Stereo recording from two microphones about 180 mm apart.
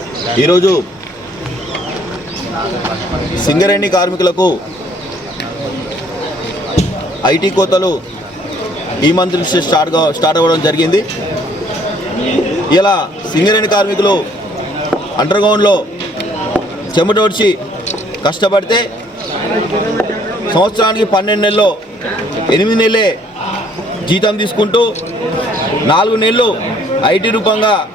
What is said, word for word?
ఈరోజు సింగరేణి కార్మికులకు ఐటీ కోతలు ఈ మంత్ నుంచి స్టార్ట్ స్టార్ట్ అవ్వడం జరిగింది. ఇలా సింగరేణి కార్మికులు అండర్గ్రౌండ్లో చెమటోడ్చి కష్టపడితే సంవత్సరానికి పన్నెండు నెలల్లో ఎనిమిది నెలలే జీతం తీసుకుంటూ నాలుగు నెలలు ఐటీ రూపంగా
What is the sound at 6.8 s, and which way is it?
Basketball bounce, 35° left (ahead or behind).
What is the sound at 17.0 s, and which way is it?
A man's voice, 25° left (ahead or behind).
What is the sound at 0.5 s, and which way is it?
A man's voice, 20° left (ahead or behind).